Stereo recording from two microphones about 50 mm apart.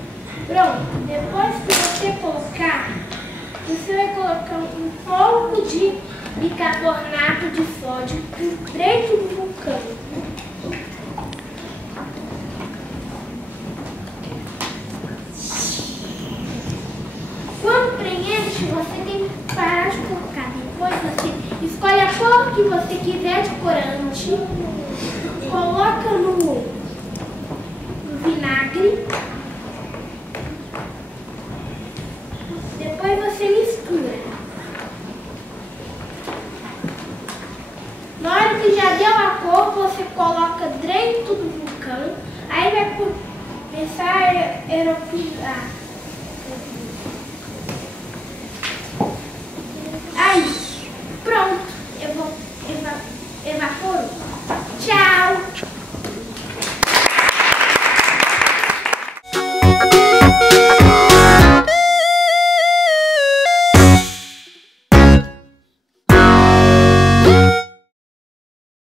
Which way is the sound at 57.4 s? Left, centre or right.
Right.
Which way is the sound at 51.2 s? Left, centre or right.
Centre.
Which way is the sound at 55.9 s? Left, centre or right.
Centre.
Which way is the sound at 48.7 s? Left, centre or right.
Centre.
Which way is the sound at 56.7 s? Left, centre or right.
Right.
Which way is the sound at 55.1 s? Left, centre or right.
Centre.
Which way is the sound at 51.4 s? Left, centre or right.
Left.